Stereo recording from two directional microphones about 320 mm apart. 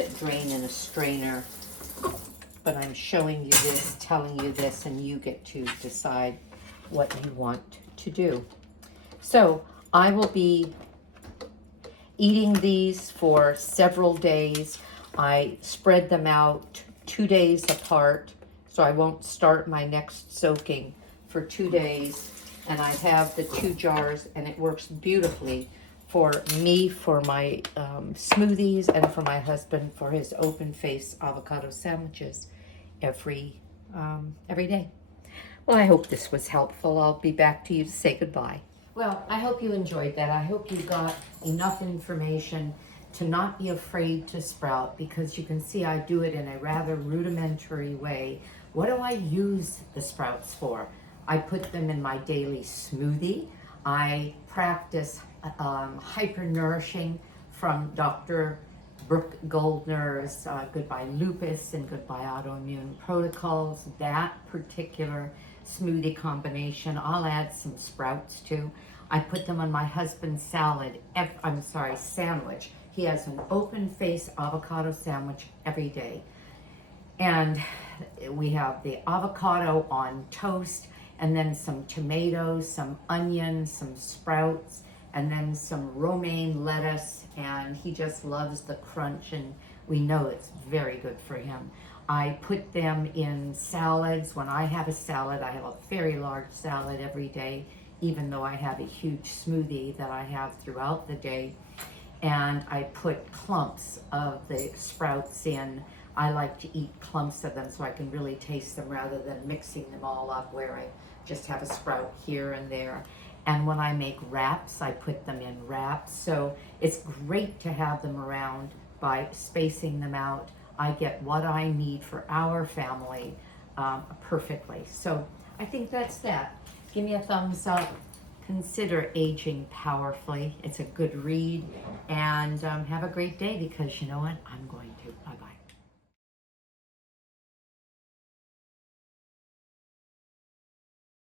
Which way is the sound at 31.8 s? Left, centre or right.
Left.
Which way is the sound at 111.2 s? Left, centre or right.
Centre.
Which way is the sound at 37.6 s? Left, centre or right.
Left.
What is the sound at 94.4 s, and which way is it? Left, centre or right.
A woman's voice, centre.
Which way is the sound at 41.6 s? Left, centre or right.
Centre.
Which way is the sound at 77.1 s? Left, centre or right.
Centre.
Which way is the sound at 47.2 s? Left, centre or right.
Centre.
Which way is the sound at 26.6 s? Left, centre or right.
Left.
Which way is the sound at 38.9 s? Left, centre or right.
Centre.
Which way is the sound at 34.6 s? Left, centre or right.
Left.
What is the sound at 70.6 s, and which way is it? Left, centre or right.
Speech, centre.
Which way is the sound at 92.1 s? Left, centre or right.
Centre.